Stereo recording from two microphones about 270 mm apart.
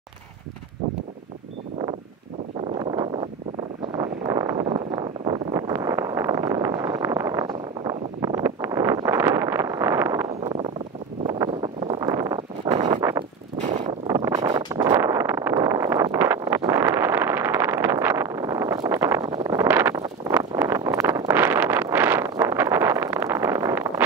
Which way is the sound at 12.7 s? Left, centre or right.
Centre.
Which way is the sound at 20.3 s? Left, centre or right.
Centre.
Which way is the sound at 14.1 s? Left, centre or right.
Centre.